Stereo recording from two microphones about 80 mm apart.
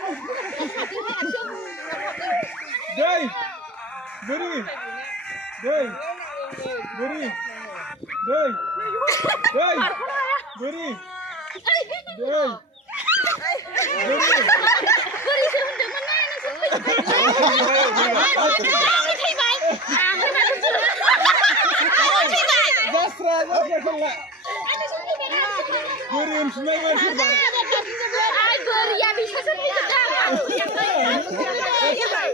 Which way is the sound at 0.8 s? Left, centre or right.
Left.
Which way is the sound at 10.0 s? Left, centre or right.
Centre.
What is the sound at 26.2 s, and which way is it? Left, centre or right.
Speech, right.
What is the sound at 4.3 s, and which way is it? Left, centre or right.
Speech, right.